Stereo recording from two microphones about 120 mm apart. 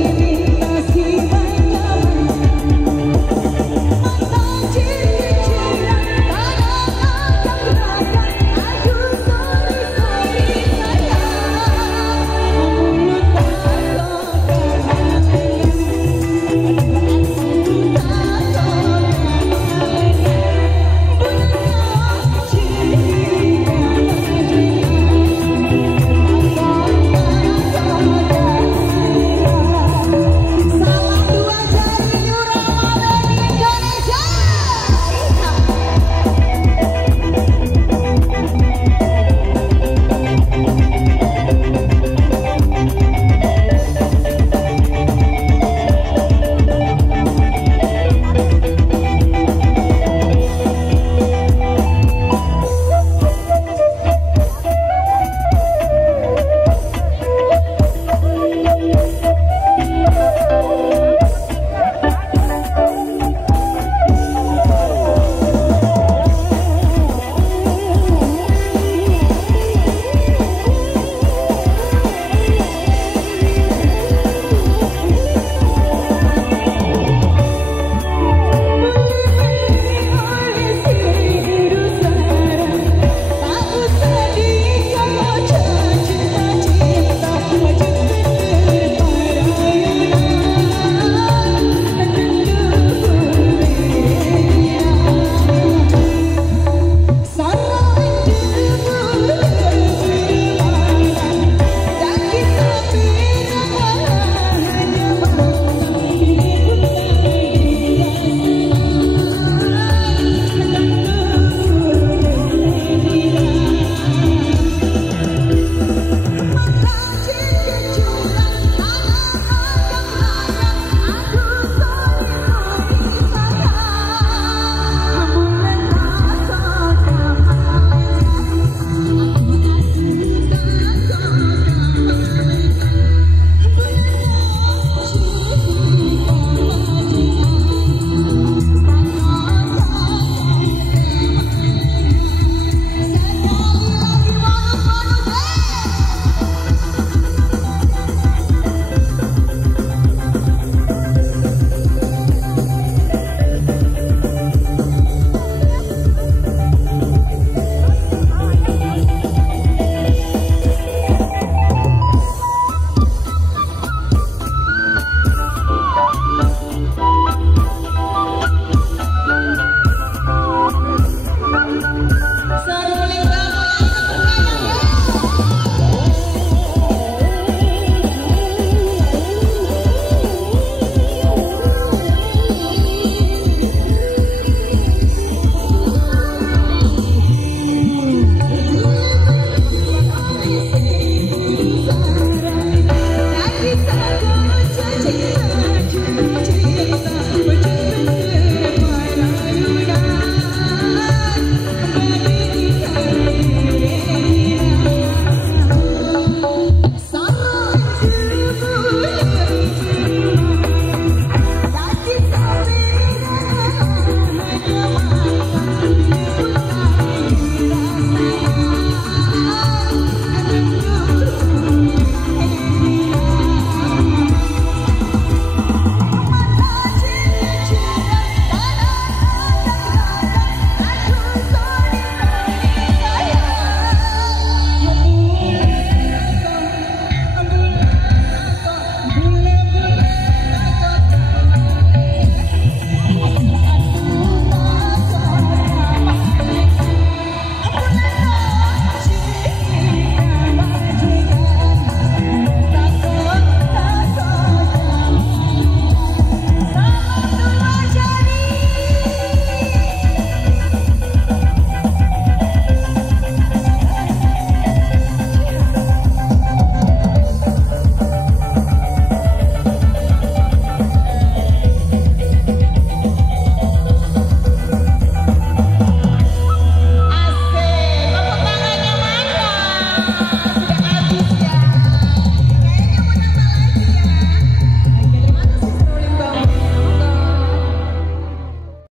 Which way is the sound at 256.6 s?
15° left (ahead or behind).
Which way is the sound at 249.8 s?
10° right (ahead or behind).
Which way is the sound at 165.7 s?
10° right (ahead or behind).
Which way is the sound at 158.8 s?
Centre (ahead or behind).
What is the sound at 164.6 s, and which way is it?
Music, 30° right (ahead or behind).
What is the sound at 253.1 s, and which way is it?
Music, centre (ahead or behind).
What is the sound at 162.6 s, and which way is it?
Music, 35° right (ahead or behind).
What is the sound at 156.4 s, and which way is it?
Music, 25° right (ahead or behind).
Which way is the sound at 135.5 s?
40° right (ahead or behind).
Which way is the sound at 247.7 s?
Centre (ahead or behind).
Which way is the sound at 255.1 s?
40° left (ahead or behind).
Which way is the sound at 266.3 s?
30° right (ahead or behind).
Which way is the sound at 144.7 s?
Centre (ahead or behind).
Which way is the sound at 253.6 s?
15° left (ahead or behind).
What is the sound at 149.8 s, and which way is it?
Music, 10° right (ahead or behind).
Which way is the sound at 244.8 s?
30° right (ahead or behind).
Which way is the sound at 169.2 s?
10° right (ahead or behind).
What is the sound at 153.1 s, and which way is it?
Music, 15° right (ahead or behind).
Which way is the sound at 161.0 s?
15° right (ahead or behind).